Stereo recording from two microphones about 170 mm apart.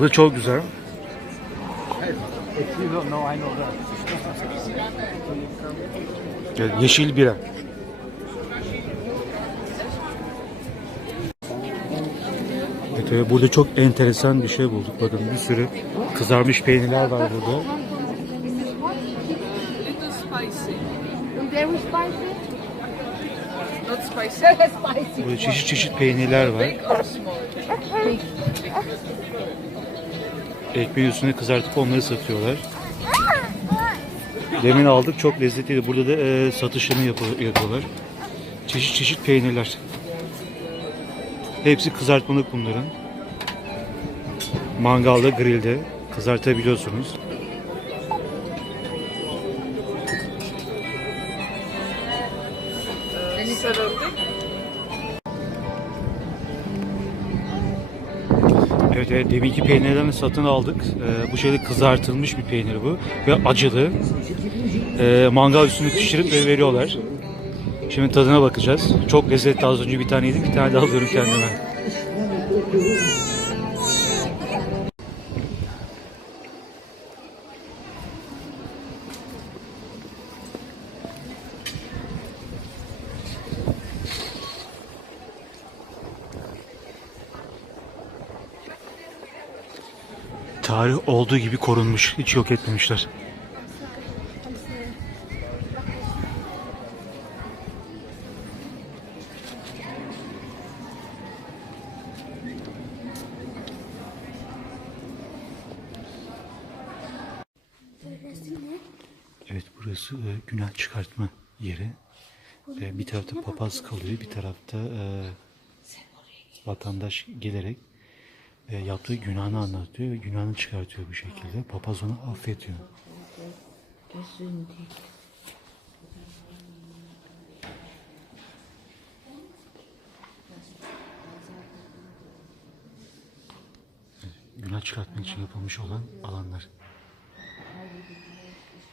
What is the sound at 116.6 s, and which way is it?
Speech, 10° right (ahead or behind).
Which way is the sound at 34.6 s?
15° left (ahead or behind).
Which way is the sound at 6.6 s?
Centre (ahead or behind).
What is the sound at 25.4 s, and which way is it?
A man's voice, centre (ahead or behind).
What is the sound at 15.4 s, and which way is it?
Speech, 20° left (ahead or behind).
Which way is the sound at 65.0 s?
Centre (ahead or behind).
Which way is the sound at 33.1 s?
10° left (ahead or behind).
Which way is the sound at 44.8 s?
Centre (ahead or behind).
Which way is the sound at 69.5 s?
Centre (ahead or behind).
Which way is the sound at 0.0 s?
10° left (ahead or behind).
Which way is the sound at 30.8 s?
Centre (ahead or behind).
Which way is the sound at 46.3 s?
Centre (ahead or behind).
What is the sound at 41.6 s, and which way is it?
A man's voice, centre (ahead or behind).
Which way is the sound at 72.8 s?
65° left (ahead or behind).